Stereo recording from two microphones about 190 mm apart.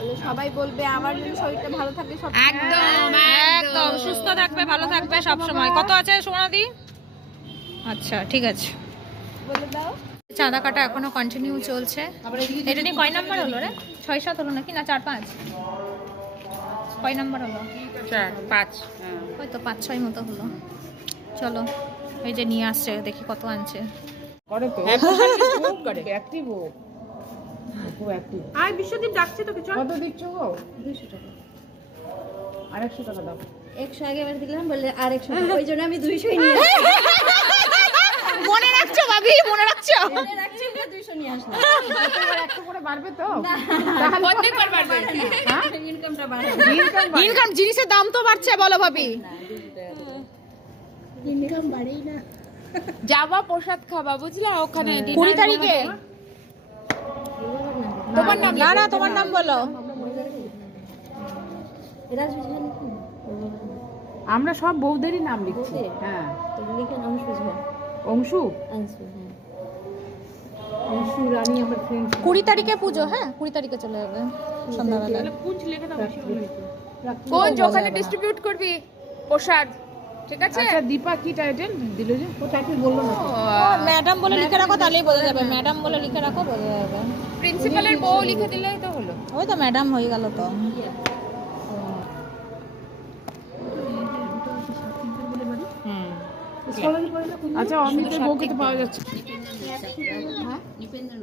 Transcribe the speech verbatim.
সবাই বলবে আমার জন্য শরীরটা ভালো থাকে সব একদম একদম সুস্থ থাকবে ভালো থাকবে সব সময়। কত আছে সোনাদি? আচ্ছা ঠিক আছে বলে দাও। চাঁদা কাটা এখনো কন্টিনিউ চলছে। এটা নিয়ে কয় নাম্বার হলো রে? ছয় সাত হলো নাকি না চার পাঁচ? কয় নাম্বার হলো? চার পাঁচ হয়তো পাঁচ ছয় মতো হলো। চলো এই যে নিয়ে আসছে দেখি কত আনছে। করে তো খুব করে অ্যাক্টিভ ও খুব অ্যাক্টিভ। আই বিশ্বদীপ ডাকছে তো কিছু। কত দিচ্ছ গো? দুইশো টাকা। আর একশো টাকা দাও। একশো আগে বার দিলাম বলে আর একশো টাকা ওই জন্য আমি দুইশোই নিয়ে আসি। মনে রাখছো ভাবি? মনে রাখছো? মনে রাখছি না দুইশো নিয়ে আসলাম। এবার একটু করে বাড়বে তো? তাহলে প্রত্যেকবার বাড়বে। হ্যাঁ ইনকামটা বাড়বে। ইনকাম ইনকাম জিনিসের দাম তো বাড়ছে বলো ভাবি। ইনকাম বাড়েই না। যাবা প্রসাদ খাবা বুঝলা ওখানে কুড়ি তারিখে। তোমার নাম না না তোমার নাম বলো। আমরা সব বউদেরই নাম লিখছি। হ্যাঁ তো লিখেন অংশু। অংশু অংশু হ্যাঁ অংশু রানী আমার ফ্রেন্ড। কুড়ি তারিখে পুজো। হ্যাঁ কুড়ি তারিখে চলে যাবে সন্ধ্যাবেলা। তাহলে কুঞ্জ লিখে দাও। কোন ওখানে ডিস্ট্রিবিউট করবি প্রসাদ ঠিক আছে? আচ্ছা দীপা কি টাইটেল দিল যে? ও টাইটেল বললো না। ম্যাডাম বলে লিখে রাখো তাহলেই বোঝা যাবে। ম্যাডাম বলে লিখে রাখো বোঝা যাবে। প্রিন্সিপালের বউ লিখে দিলেই তো হলো। ওই তো ম্যাডাম হয়ে গেল তো। হুম আচ্ছা অমিতের বউকে তো পাওয়া যাচ্ছে।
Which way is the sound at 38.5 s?
Centre (ahead or behind).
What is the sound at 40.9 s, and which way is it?
A woman's voice, 25° left (ahead or behind).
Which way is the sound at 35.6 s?
Centre (ahead or behind).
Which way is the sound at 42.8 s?
10° right (ahead or behind).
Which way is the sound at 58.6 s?
15° right (ahead or behind).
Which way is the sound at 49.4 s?
30° left (ahead or behind).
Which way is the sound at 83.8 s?
20° right (ahead or behind).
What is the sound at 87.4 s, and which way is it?
Speech, 20° left (ahead or behind).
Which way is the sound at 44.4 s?
30° left (ahead or behind).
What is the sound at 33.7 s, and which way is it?
A woman's voice, 5° right (ahead or behind).